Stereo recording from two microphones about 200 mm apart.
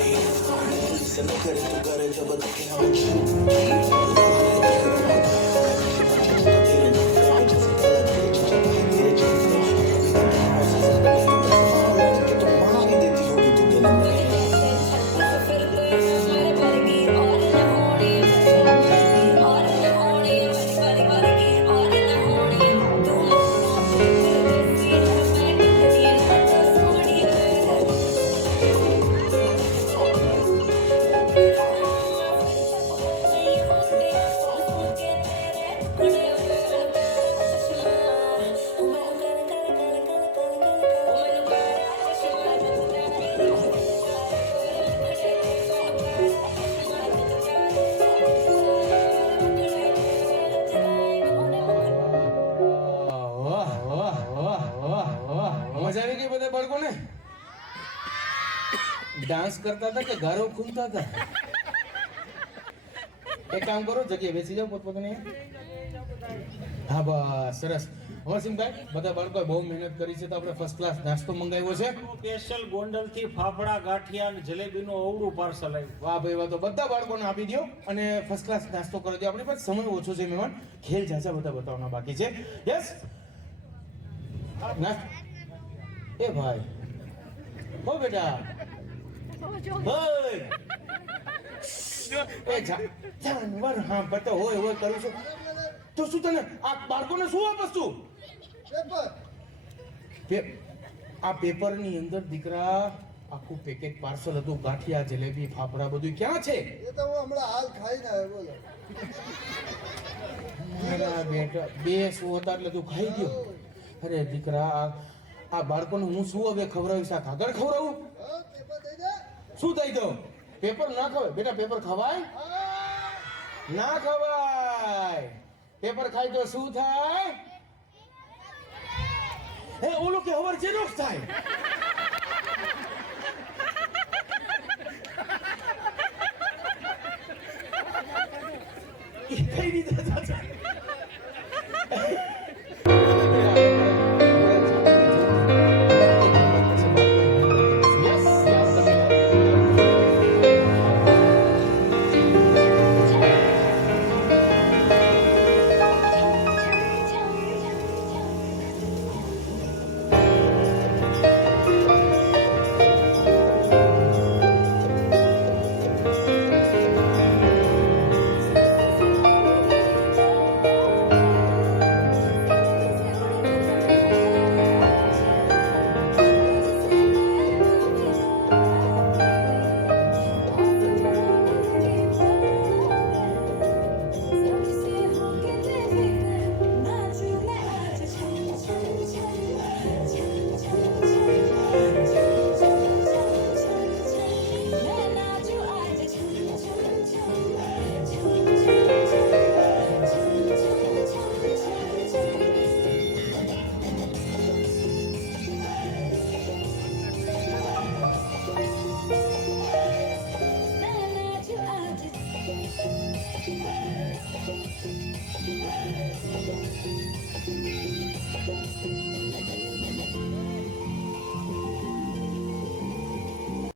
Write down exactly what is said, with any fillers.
Dance करता था कि गारो घूमता था? एक काम करो, जगह बेसी जाओ पोतपोतानी। हाँ बस सरस। હવે સિમભાઈ બધા બાળકોએ બહુ મહેનત કરી છે તો આપણે ફર્સ્ટ ક્લાસ નાસ્તો મંગાવ્યો છે સ્પેશિયલ ગોંડલ થી ફાફડા ગાંઠિયા અને જલેબીનું અવળું પાર્સલ આવ્યું વાહ ભાઈ વાહ તો બધા બાળકોને આપી દો અને ફર્સ્ટ ક્લાસ નાસ્તો કરી દો આપણી પાસે સમય ઓછો છે મહેમાન ખેલ જાજા બધા બતાવવાના બાકી છે યસ ના એ ભાઈ હો બેટા ભાઈ એ જાનવર હા બતો હોય હોય કરું છું તો શું તને આ બાળકોને શું આપસ તું પેપર આ પેપરની અંદર દીકરા આખું પેકેટ પાર્સલ હતું ગાંઠિયા જલેબી ફાફડા બધું ક્યાં છે એ તો હું હમણાં હાલ ખાઈને આવ્યો બોલો મારા બેટા બે શું હતા એટલે તું ખાઈ ગયો અરે દીકરા આ બાળકોને હું શું હવે ખવડાવીશ આ કાગળ ખવડાવું પેપર દઈ દે શું દઈ દઉં પેપર ના ખવાય બેટા પેપર ખવાય ના ખવાય પેપર ખાય તો શું થાય એ ઓલો કે હવાર જેરોક્સ થાય એ કઈ રીતે થશે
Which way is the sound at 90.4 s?
10° right (ahead or behind).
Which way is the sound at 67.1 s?
35° right (ahead or behind).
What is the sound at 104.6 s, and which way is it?
Speech, 35° right (ahead or behind).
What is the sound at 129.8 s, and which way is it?
Speech, 35° right (ahead or behind).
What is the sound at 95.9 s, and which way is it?
Speech, 35° right (ahead or behind).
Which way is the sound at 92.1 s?
65° left (ahead or behind).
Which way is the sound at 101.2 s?
35° right (ahead or behind).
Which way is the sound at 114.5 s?
35° right (ahead or behind).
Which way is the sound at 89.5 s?
45° left (ahead or behind).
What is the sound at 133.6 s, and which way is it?
Snicker, 5° right (ahead or behind).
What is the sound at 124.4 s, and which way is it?
Siren, 35° right (ahead or behind).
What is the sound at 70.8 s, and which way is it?
A man's voice, 30° right (ahead or behind).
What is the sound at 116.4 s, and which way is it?
Speech, 35° right (ahead or behind).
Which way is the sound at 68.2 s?
30° right (ahead or behind).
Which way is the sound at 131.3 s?
5° right (ahead or behind).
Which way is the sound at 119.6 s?
35° right (ahead or behind).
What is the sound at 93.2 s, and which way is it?
Speech, 30° right (ahead or behind).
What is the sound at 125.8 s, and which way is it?
Speech, 35° right (ahead or behind).